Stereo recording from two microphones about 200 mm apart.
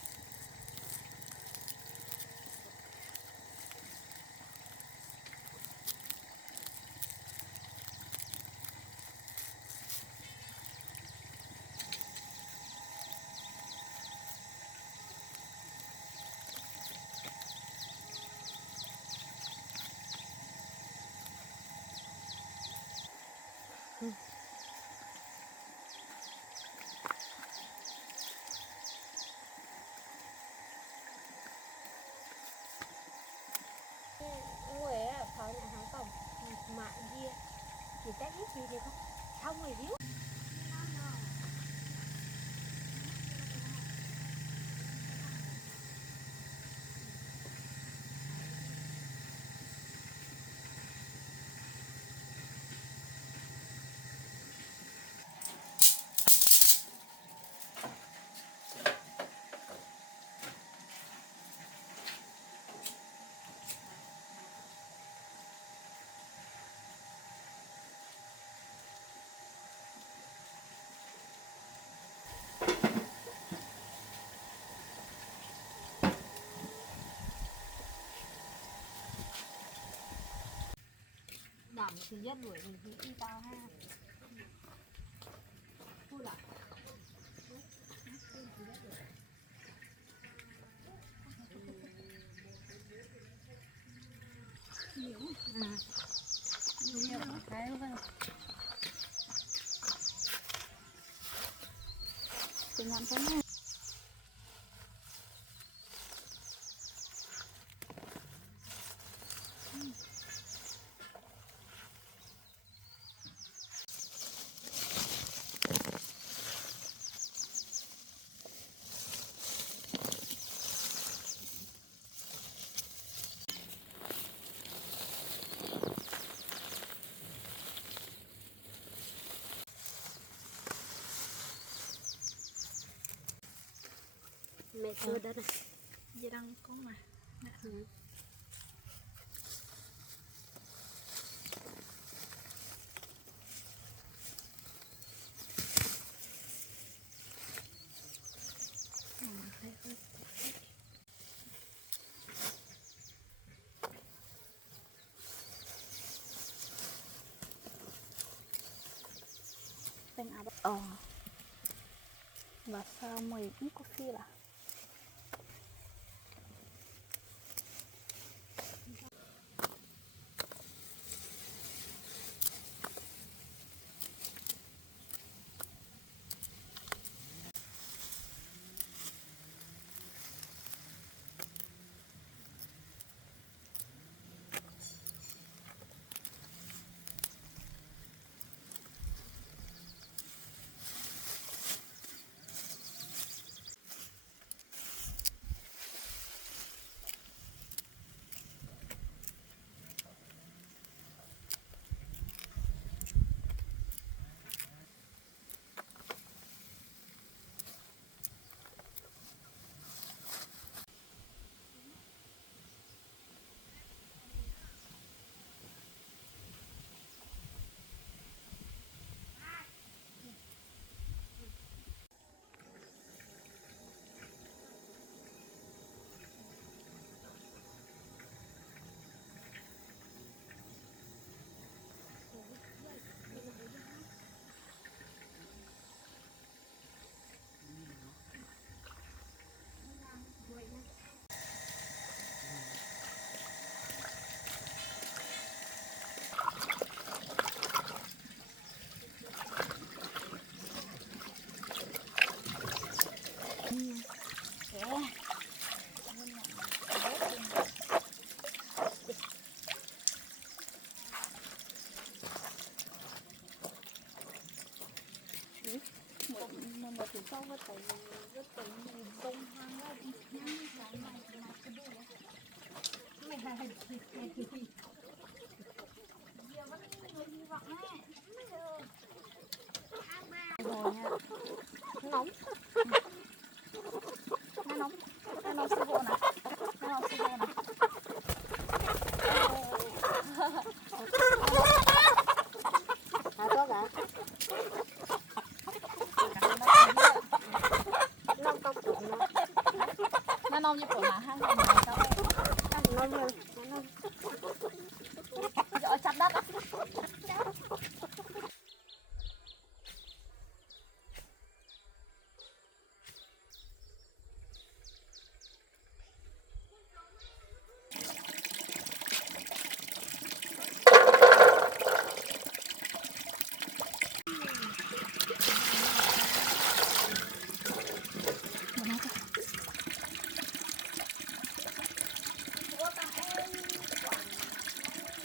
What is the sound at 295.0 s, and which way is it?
Chicken, 5° left (ahead or behind).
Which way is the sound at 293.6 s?
15° left (ahead or behind).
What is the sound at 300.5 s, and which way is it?
Chicken, 20° right (ahead or behind).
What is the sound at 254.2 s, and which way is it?
Water, centre (ahead or behind).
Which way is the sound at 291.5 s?
15° left (ahead or behind).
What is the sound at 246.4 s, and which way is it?
Liquid, 5° right (ahead or behind).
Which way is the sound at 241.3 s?
60° left (ahead or behind).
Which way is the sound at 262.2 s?
20° left (ahead or behind).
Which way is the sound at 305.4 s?
10° right (ahead or behind).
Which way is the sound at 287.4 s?
5° right (ahead or behind).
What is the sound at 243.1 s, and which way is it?
Pump, 55° left (ahead or behind).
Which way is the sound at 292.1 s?
5° right (ahead or behind).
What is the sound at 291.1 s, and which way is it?
Chicken, 10° left (ahead or behind).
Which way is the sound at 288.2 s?
10° left (ahead or behind).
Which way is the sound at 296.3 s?
5° right (ahead or behind).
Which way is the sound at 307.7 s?
15° left (ahead or behind).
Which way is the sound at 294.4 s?
45° right (ahead or behind).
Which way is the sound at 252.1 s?
5° right (ahead or behind).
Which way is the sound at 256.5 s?
5° right (ahead or behind).